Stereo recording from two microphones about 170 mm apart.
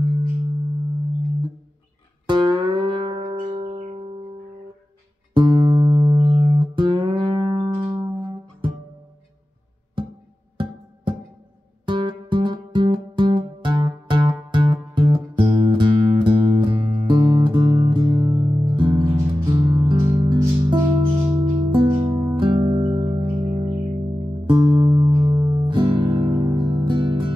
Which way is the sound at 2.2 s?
25° right (ahead or behind).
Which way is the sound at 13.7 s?
30° right (ahead or behind).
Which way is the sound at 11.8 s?
30° right (ahead or behind).